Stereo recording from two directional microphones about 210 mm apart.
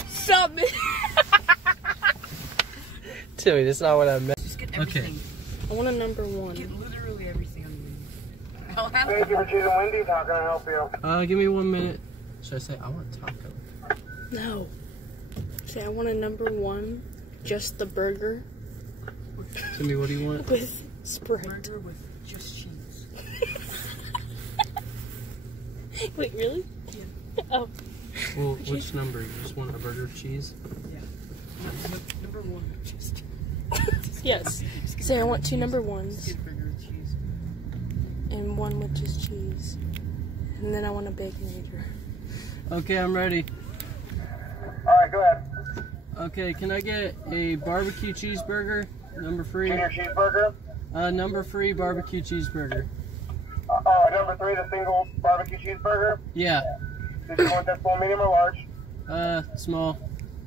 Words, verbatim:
Something. Timmy, that's not what I meant. Just get everything. Okay. I want a number one. Get literally everything on the menu. I'll have Thank you for choosing Wendy's. How can I help you? Uh, give me one minute. Should I say I want taco? No. Say I want a number one, just the burger. Timmy, what do you want? With Sprite. Burger with just cheese. Wait, really? Yeah. Oh. Well, which number? You just want a burger with cheese? Yeah. Number one, just. Yes. Say I want two number ones. Burger with cheese. And one with just cheese. And then I want a Baconator. Okay, I'm ready. Alright, go ahead. Okay, can I get a barbecue cheeseburger? Number three. Junior cheeseburger? Uh, number three barbecue cheeseburger. Uh, oh, number three, the single barbecue cheeseburger? Yeah. Did you want that small, medium, or large? Uh, small.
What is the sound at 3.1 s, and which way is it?
Speech, centre (ahead or behind).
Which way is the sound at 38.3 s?
20° left (ahead or behind).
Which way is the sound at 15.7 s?
40° left (ahead or behind).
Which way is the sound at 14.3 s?
40° left (ahead or behind).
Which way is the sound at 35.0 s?
20° left (ahead or behind).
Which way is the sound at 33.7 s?
25° left (ahead or behind).